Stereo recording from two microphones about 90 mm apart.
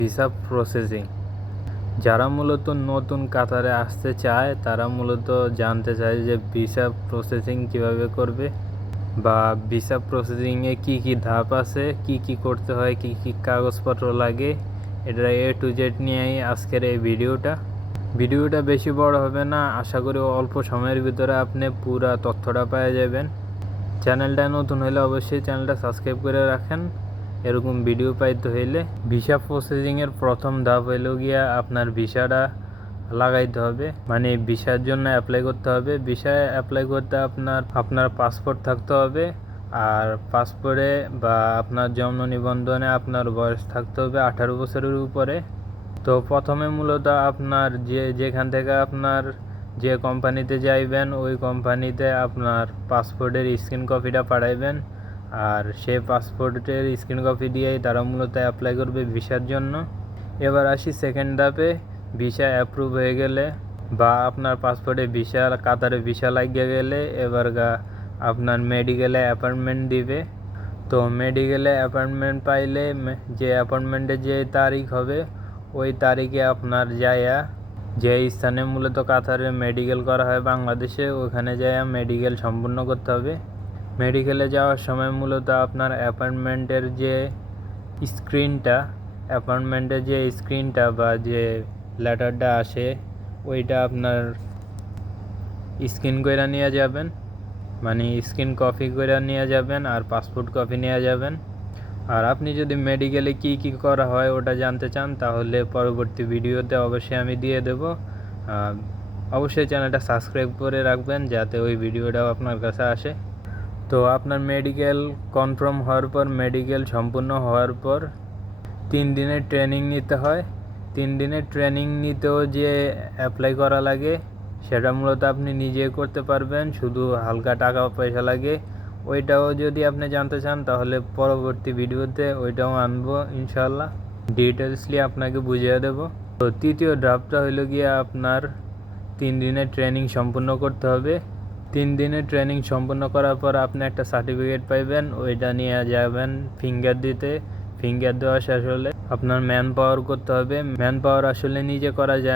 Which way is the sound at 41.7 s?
20° right (ahead or behind).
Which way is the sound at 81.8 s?
30° right (ahead or behind).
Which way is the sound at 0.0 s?
15° right (ahead or behind).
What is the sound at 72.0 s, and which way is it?
Speech, 35° right (ahead or behind).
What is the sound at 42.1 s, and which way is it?
Speech, 30° right (ahead or behind).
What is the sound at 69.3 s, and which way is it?
Speech, 30° right (ahead or behind).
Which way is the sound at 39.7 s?
35° right (ahead or behind).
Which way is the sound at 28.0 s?
20° right (ahead or behind).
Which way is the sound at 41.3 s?
40° right (ahead or behind).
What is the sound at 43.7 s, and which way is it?
Speech, 20° right (ahead or behind).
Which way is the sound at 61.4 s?
20° right (ahead or behind).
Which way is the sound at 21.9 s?
20° right (ahead or behind).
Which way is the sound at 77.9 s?
20° right (ahead or behind).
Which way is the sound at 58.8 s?
25° right (ahead or behind).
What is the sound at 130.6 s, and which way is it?
Speech, 25° right (ahead or behind).